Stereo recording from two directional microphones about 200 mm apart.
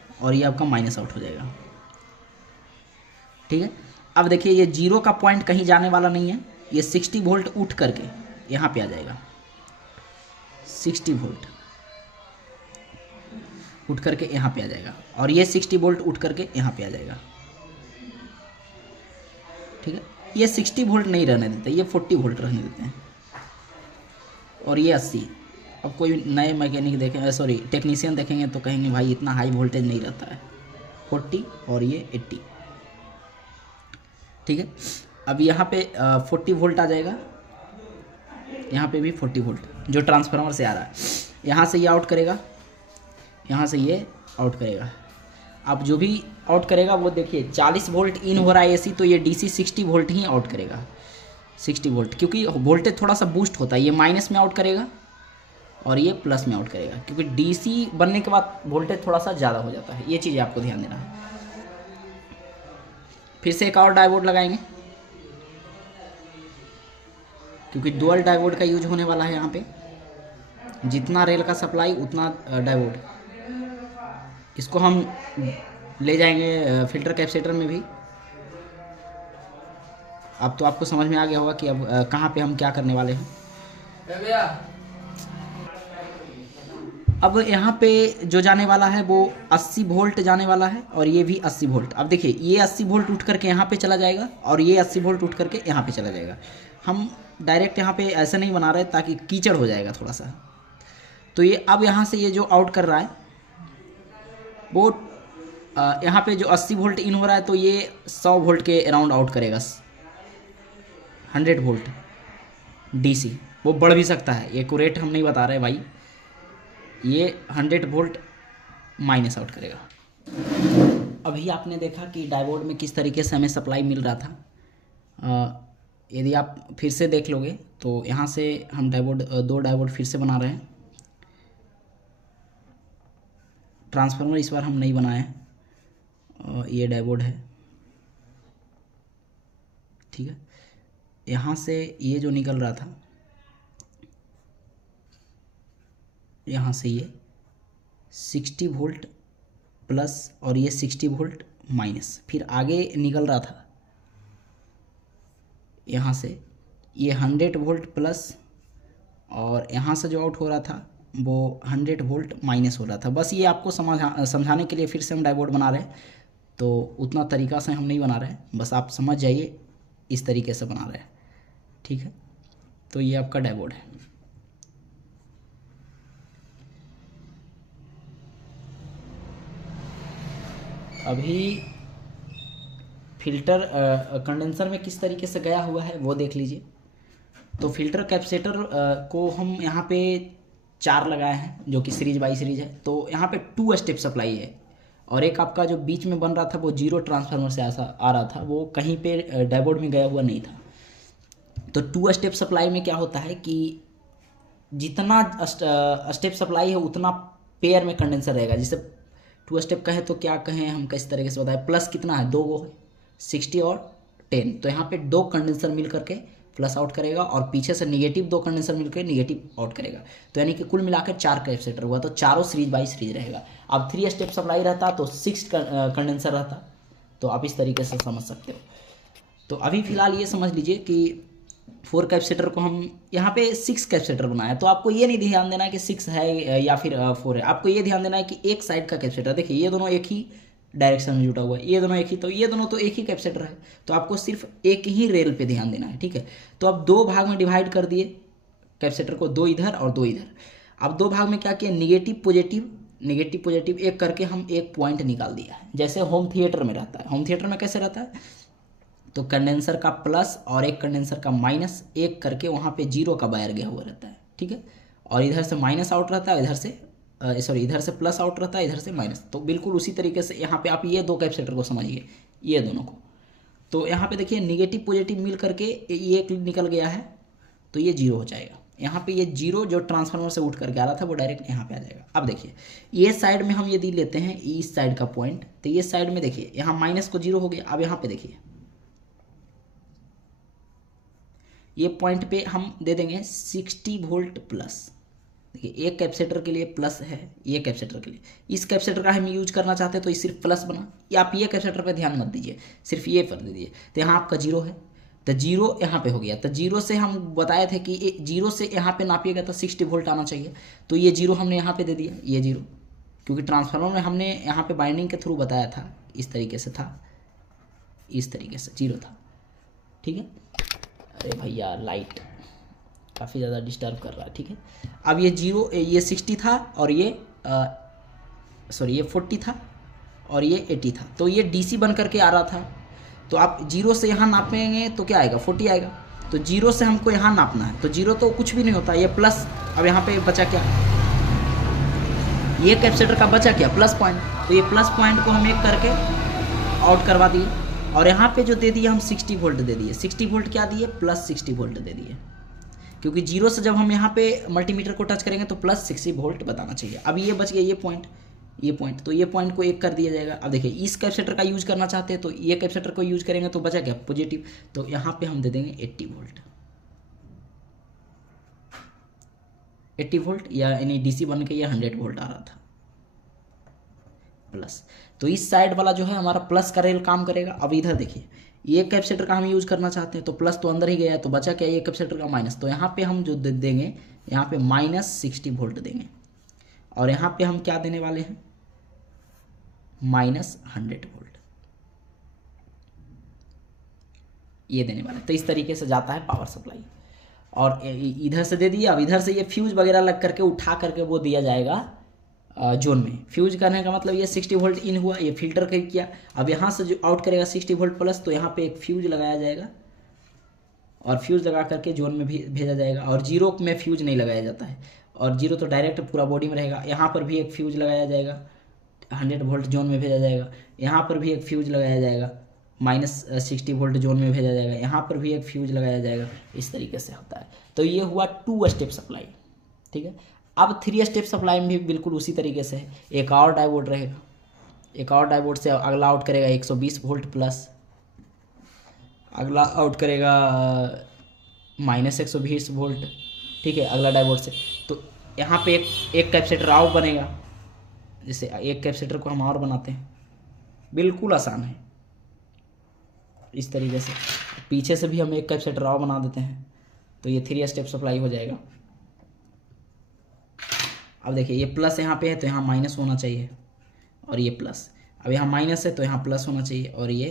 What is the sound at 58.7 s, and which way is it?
Speech, 10° right (ahead or behind).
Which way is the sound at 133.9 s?
60° right (ahead or behind).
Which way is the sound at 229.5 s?
40° right (ahead or behind).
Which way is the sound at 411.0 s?
55° right (ahead or behind).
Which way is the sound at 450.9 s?
45° right (ahead or behind).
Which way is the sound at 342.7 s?
55° right (ahead or behind).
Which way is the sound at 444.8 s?
45° right (ahead or behind).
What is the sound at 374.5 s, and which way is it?
Speech, 55° right (ahead or behind).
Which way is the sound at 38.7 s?
60° right (ahead or behind).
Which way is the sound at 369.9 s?
55° right (ahead or behind).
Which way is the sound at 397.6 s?
50° right (ahead or behind).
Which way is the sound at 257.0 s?
40° right (ahead or behind).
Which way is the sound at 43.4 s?
60° right (ahead or behind).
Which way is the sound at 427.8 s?
30° right (ahead or behind).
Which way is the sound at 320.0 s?
35° right (ahead or behind).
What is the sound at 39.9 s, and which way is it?
A man's voice, 45° right (ahead or behind).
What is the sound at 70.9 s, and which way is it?
Speech, 55° right (ahead or behind).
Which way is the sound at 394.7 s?
50° right (ahead or behind).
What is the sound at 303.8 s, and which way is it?
Speech, 55° right (ahead or behind).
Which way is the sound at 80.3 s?
55° right (ahead or behind).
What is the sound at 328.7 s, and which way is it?
Speech, 55° right (ahead or behind).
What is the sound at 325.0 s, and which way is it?
Speech, 50° right (ahead or behind).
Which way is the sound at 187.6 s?
55° right (ahead or behind).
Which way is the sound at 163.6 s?
60° right (ahead or behind).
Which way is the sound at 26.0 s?
60° right (ahead or behind).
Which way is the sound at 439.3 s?
40° right (ahead or behind).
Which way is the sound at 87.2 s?
60° right (ahead or behind).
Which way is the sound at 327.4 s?
50° right (ahead or behind).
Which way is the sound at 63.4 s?
50° right (ahead or behind).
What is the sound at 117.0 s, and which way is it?
Speech, 55° right (ahead or behind).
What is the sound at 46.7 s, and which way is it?
Speech, 35° right (ahead or behind).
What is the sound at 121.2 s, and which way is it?
Speech, 40° right (ahead or behind).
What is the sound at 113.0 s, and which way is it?
Speech, 60° right (ahead or behind).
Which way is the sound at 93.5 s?
60° right (ahead or behind).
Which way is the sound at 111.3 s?
60° right (ahead or behind).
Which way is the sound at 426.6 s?
25° right (ahead or behind).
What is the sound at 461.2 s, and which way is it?
Speech, 45° right (ahead or behind).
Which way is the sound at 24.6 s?
60° right (ahead or behind).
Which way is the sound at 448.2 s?
45° right (ahead or behind).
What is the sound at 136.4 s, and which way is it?
Speech, 55° right (ahead or behind).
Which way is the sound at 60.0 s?
35° right (ahead or behind).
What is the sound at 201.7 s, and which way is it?
Speech, 55° right (ahead or behind).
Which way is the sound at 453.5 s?
40° right (ahead or behind).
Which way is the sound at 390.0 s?
55° right (ahead or behind).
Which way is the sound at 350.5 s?
60° right (ahead or behind).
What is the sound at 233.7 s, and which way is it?
Speech, 55° right (ahead or behind).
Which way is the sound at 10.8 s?
60° right (ahead or behind).